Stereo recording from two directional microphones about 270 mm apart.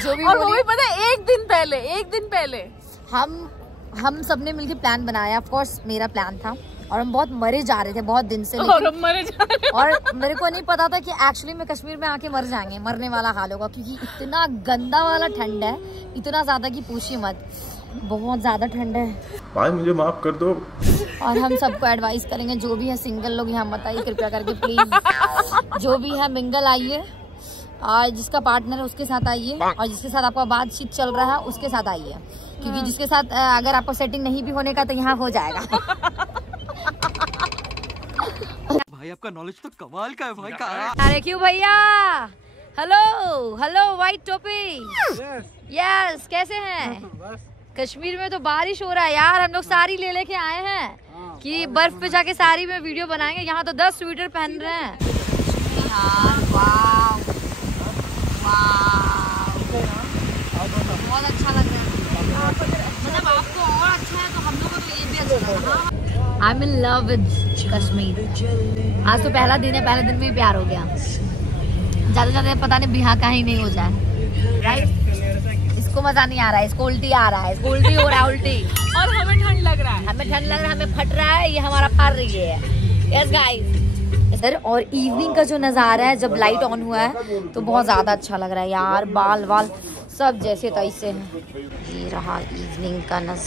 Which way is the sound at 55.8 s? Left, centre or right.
Right.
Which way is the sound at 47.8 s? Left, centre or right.
Centre.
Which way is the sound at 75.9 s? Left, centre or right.
Centre.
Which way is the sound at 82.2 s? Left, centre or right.
Left.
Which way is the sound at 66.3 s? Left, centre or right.
Centre.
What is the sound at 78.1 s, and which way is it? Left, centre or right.
A woman's voice, centre.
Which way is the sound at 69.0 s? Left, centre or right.
Centre.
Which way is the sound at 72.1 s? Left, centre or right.
Centre.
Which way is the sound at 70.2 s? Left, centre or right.
Centre.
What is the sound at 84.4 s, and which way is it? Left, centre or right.
A woman's voice, centre.